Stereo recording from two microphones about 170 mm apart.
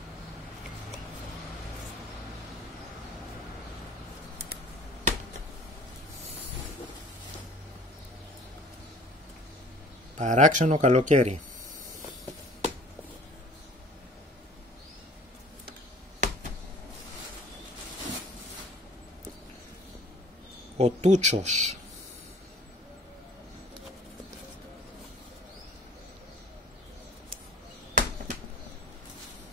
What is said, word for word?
Παράξενο καλοκαίρι. Ο Τούτσος.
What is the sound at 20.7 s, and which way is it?
Speech, 40° right (ahead or behind).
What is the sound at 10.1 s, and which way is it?
Speech, 45° right (ahead or behind).